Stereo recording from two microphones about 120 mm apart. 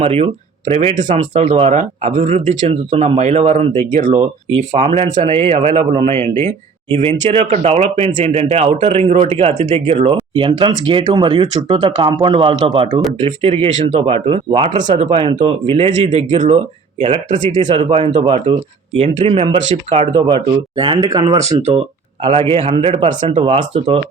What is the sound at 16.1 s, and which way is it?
Speech, 80° right.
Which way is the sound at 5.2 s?
50° right (ahead or behind).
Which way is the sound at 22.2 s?
50° right (ahead or behind).